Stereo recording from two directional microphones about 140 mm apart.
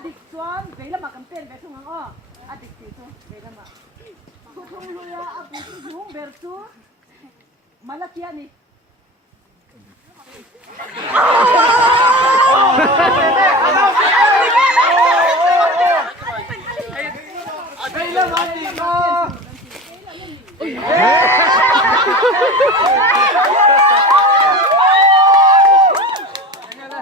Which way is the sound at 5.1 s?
30° right (ahead or behind).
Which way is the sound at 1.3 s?
25° right (ahead or behind).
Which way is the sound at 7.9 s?
25° right (ahead or behind).